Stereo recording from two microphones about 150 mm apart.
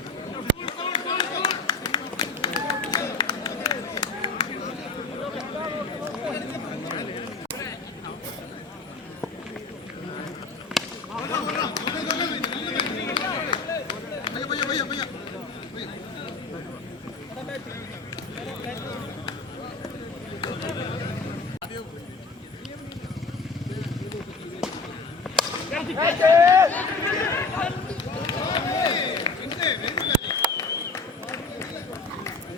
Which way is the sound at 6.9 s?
30° left (ahead or behind).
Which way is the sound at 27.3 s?
10° left (ahead or behind).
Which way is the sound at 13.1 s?
30° left (ahead or behind).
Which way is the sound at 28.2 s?
30° left (ahead or behind).